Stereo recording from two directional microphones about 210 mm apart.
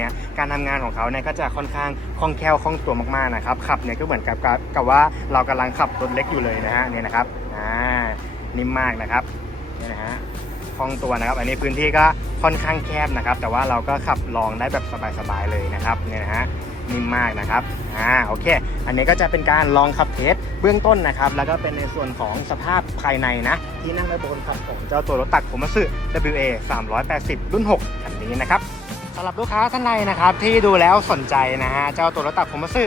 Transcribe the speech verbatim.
การทำงานของเขาเนี่ยก็จะค่อนข้างคล่องแคล่วคล่องตัวมากๆนะครับขับเนี่ยก็เหมือนกับกับว่าเรากำลังขับรถเล็กอยู่เลยนะฮะเนี่ยนะครับอ่านิ่มมากนะครับนี่นะฮะคล่องตัวนะครับอันนี้พื้นที่ก็ค่อนข้างแคบนะครับแต่ว่าเราก็ขับลองได้แบบสบายๆเลยนะครับเนี่ยนะฮะนิ่มมากนะครับอ่าโอเคอันนี้ก็จะเป็นการลองขับเทสเบื้องต้นนะครับแล้วก็เป็นในส่วนของสภาพภายในนะที่นั่งด้านบนขับของเจ้าตัวรถตักโคมัตสึ ดับเบิลยู เอ สามร้อยแปดสิบรุ่นหกคันนี้นะครับสำหรับลูกค้าท่านใดนะครับที่ดูแล้วสนใจนะฮะเจ้าตัวรถตักโคมัตสึ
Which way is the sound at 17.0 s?
5° left (ahead or behind).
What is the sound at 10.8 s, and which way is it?
Speech, centre (ahead or behind).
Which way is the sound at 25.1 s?
Centre (ahead or behind).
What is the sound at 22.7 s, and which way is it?
Speech, 15° left (ahead or behind).